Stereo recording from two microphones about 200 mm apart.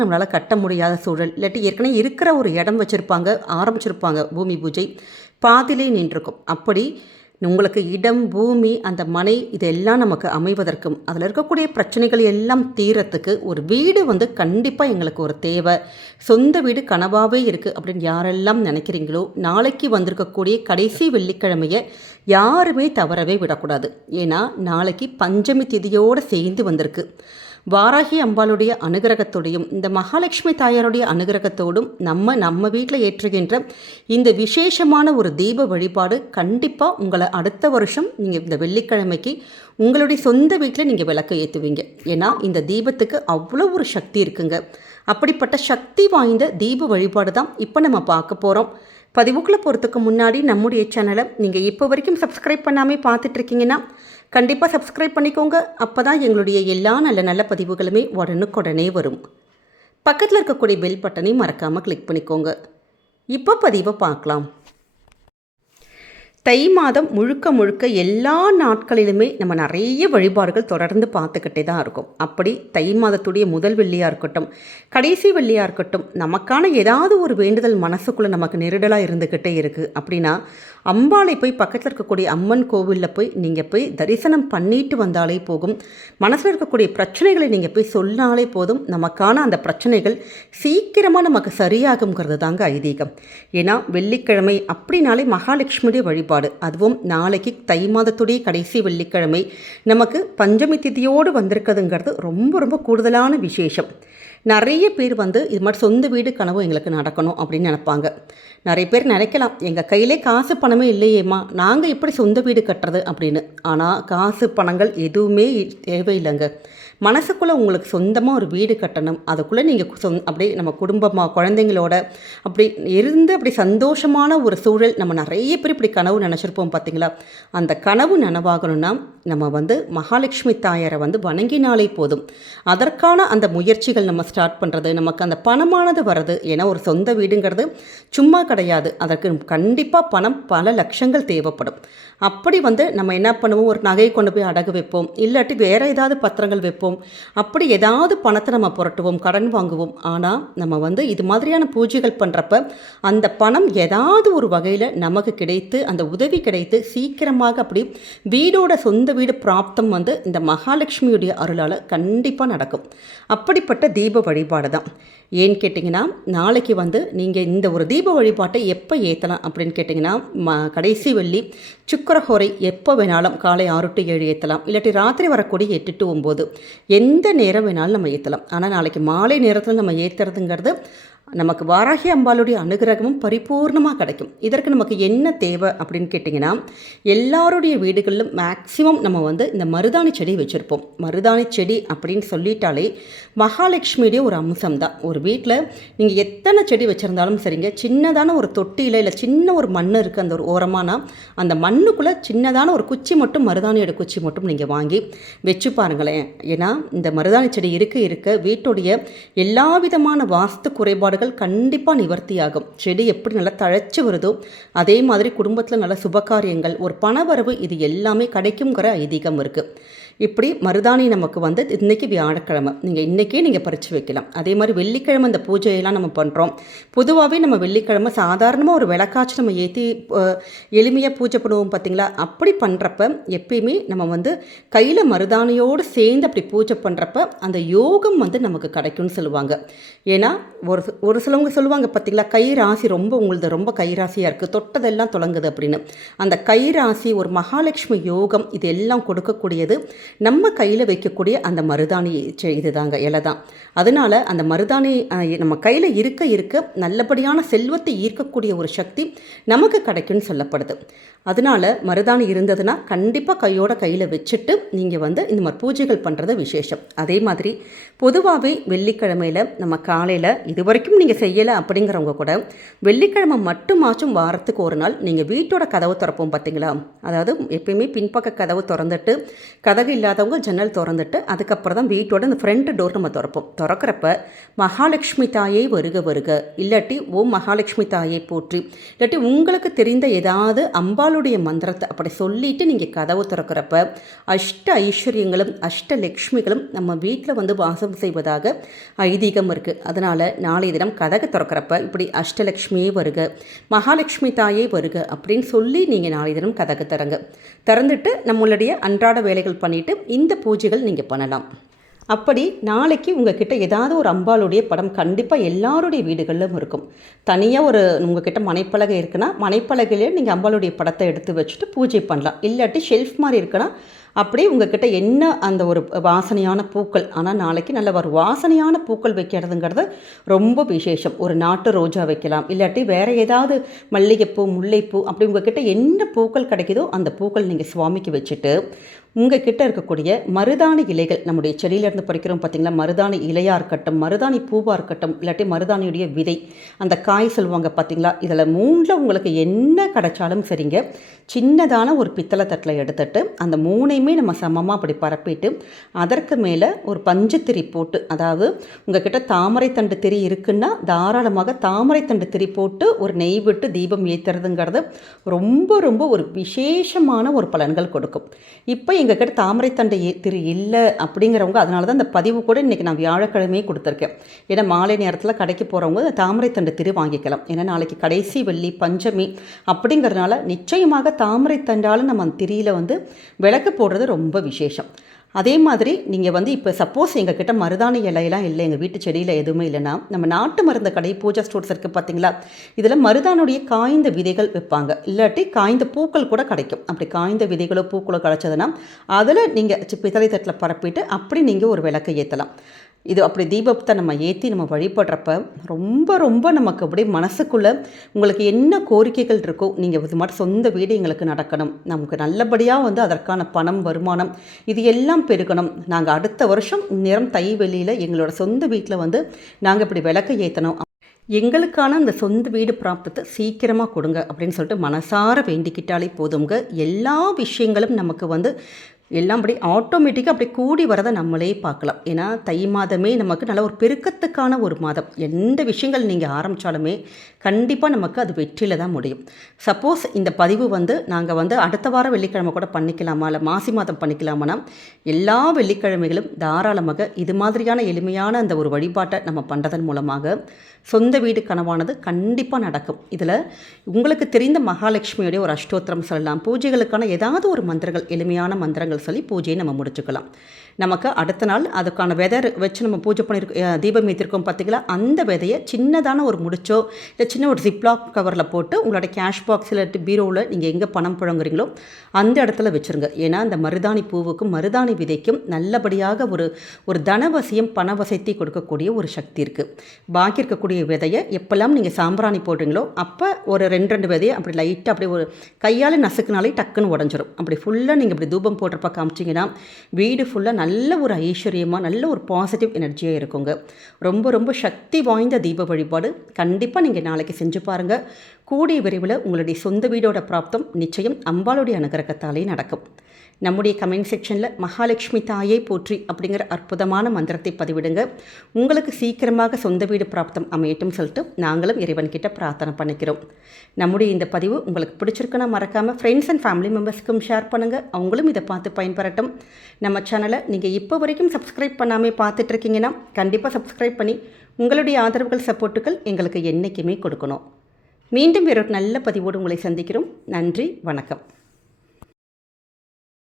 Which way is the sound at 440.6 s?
Centre (ahead or behind).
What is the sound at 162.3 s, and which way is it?
A woman's voice, 20° right (ahead or behind).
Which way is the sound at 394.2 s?
Centre (ahead or behind).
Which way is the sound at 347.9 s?
5° right (ahead or behind).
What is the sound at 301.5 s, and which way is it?
A woman's voice, 15° right (ahead or behind).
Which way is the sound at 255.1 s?
10° right (ahead or behind).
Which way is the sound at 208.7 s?
20° right (ahead or behind).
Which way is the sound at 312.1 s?
Centre (ahead or behind).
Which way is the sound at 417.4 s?
Centre (ahead or behind).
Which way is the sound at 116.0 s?
20° right (ahead or behind).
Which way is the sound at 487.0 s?
5° left (ahead or behind).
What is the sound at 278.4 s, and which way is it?
A woman's voice, 15° right (ahead or behind).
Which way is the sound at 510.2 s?
5° left (ahead or behind).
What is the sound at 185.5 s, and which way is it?
A woman's voice, 15° right (ahead or behind).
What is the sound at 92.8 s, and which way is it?
A woman's voice, 10° right (ahead or behind).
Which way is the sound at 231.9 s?
15° right (ahead or behind).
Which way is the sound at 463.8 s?
Centre (ahead or behind).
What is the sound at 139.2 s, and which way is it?
A woman's voice, 20° right (ahead or behind).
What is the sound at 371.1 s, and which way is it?
Speech, 5° right (ahead or behind).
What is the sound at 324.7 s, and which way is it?
A woman's voice, 5° right (ahead or behind).